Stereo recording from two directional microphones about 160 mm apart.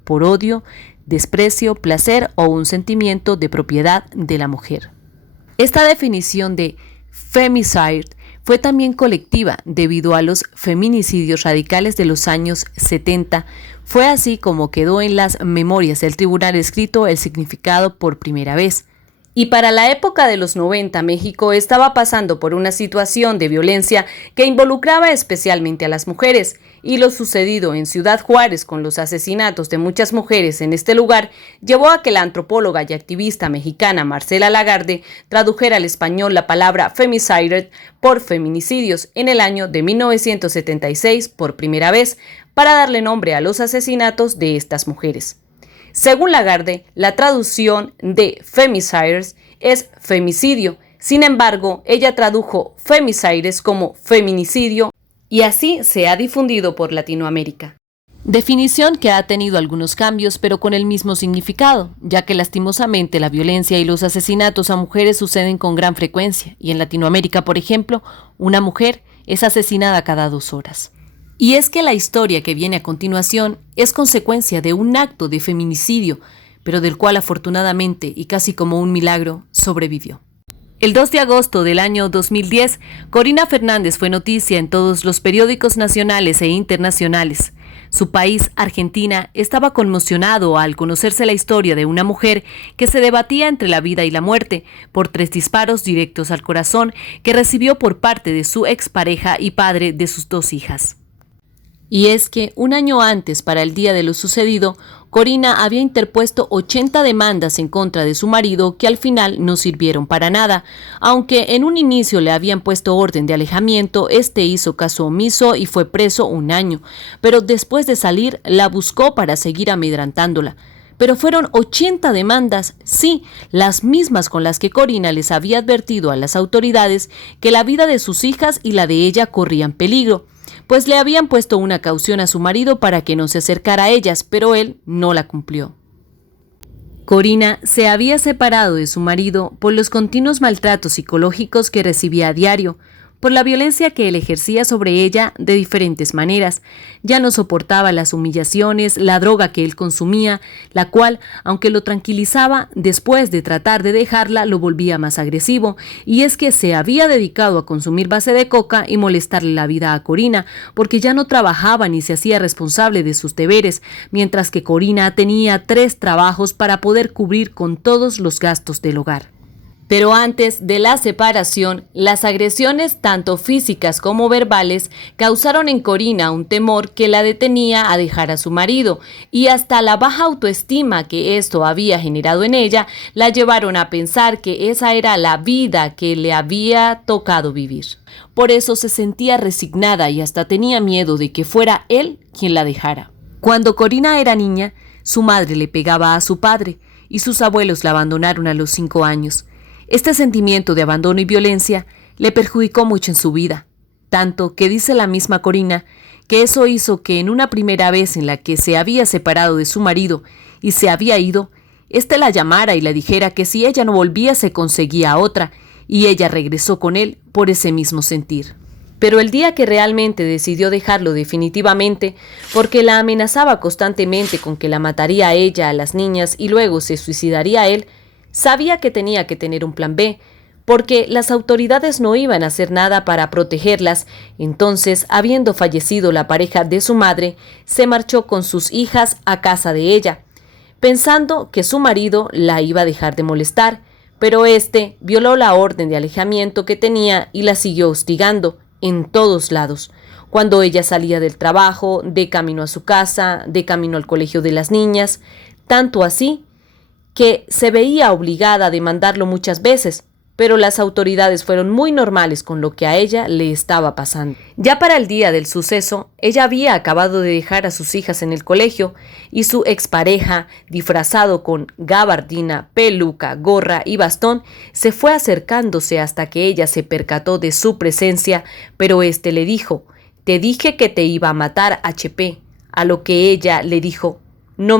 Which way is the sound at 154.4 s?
30° left (ahead or behind).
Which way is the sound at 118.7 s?
30° left (ahead or behind).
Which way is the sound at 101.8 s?
40° left (ahead or behind).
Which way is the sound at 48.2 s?
20° left (ahead or behind).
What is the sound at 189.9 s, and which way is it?
Speech, 35° left (ahead or behind).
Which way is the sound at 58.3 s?
50° left (ahead or behind).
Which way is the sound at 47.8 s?
5° left (ahead or behind).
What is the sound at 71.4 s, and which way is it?
Speech, 35° left (ahead or behind).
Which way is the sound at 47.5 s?
20° left (ahead or behind).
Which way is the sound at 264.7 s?
20° left (ahead or behind).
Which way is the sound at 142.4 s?
40° left (ahead or behind).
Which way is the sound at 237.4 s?
30° left (ahead or behind).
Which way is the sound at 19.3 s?
30° left (ahead or behind).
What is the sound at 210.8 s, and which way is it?
Speech, 40° left (ahead or behind).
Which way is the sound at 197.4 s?
30° left (ahead or behind).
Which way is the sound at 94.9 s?
35° left (ahead or behind).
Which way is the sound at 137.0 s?
35° left (ahead or behind).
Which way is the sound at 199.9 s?
35° left (ahead or behind).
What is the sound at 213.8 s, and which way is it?
Speech, 35° left (ahead or behind).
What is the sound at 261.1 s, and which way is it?
A woman's voice, 30° left (ahead or behind).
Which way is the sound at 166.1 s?
35° left (ahead or behind).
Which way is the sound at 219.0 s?
25° left (ahead or behind).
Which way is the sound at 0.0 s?
40° left (ahead or behind).